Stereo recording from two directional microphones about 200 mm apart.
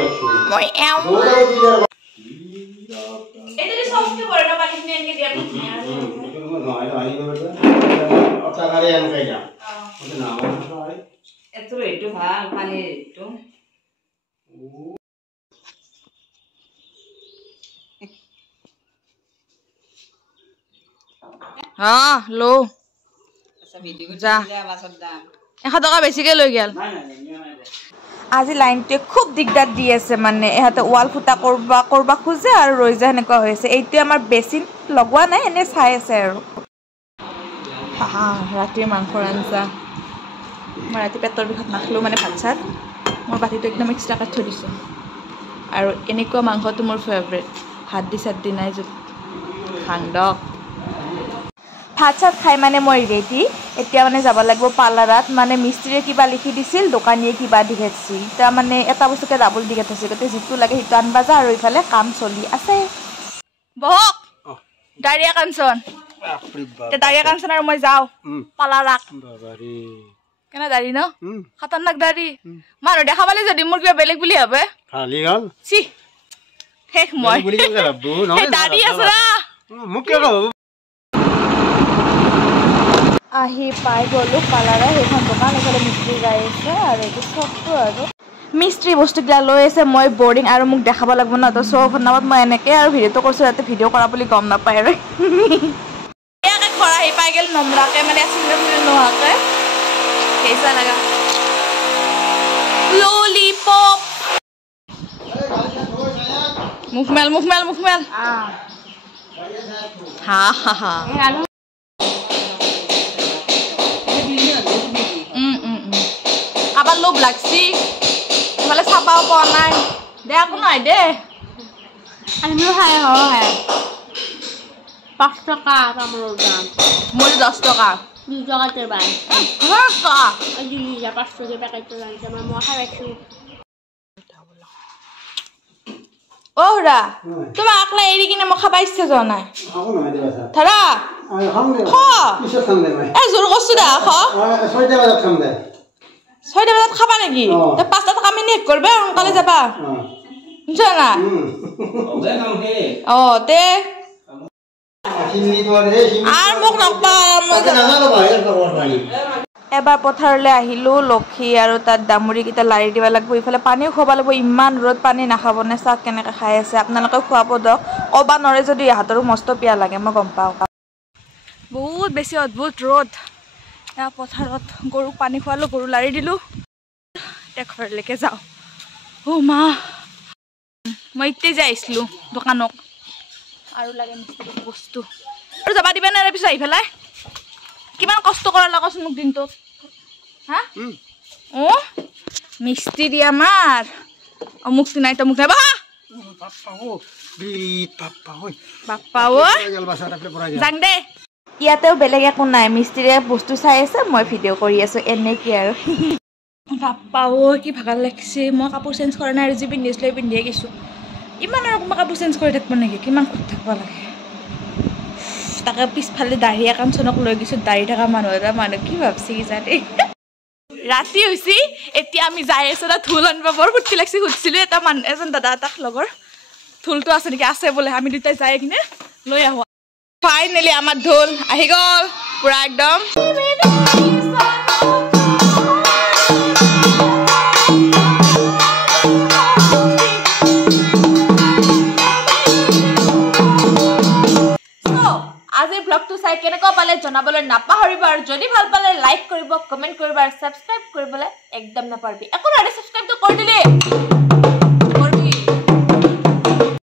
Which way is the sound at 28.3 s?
10° left (ahead or behind).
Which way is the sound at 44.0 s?
20° right (ahead or behind).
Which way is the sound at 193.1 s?
15° left (ahead or behind).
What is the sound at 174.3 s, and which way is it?
Speech, 15° left (ahead or behind).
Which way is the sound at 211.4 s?
Centre (ahead or behind).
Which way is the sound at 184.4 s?
30° left (ahead or behind).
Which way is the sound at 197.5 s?
15° right (ahead or behind).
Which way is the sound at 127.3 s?
Centre (ahead or behind).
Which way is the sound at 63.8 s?
15° right (ahead or behind).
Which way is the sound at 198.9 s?
5° left (ahead or behind).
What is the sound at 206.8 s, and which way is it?
A woman's voice, 10° left (ahead or behind).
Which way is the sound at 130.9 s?
25° right (ahead or behind).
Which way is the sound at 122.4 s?
10° right (ahead or behind).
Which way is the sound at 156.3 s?
5° right (ahead or behind).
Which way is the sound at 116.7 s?
5° left (ahead or behind).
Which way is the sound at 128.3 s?
15° right (ahead or behind).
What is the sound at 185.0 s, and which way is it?
A woman's voice, 5° left (ahead or behind).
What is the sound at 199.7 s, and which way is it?
A woman's voice, 15° left (ahead or behind).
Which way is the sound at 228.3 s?
40° left (ahead or behind).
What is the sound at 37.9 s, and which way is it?
Speech, 25° right (ahead or behind).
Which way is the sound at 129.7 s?
Centre (ahead or behind).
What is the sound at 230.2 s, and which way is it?
A woman's voice, centre (ahead or behind).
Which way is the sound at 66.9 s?
10° right (ahead or behind).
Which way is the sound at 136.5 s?
5° right (ahead or behind).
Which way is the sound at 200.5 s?
Centre (ahead or behind).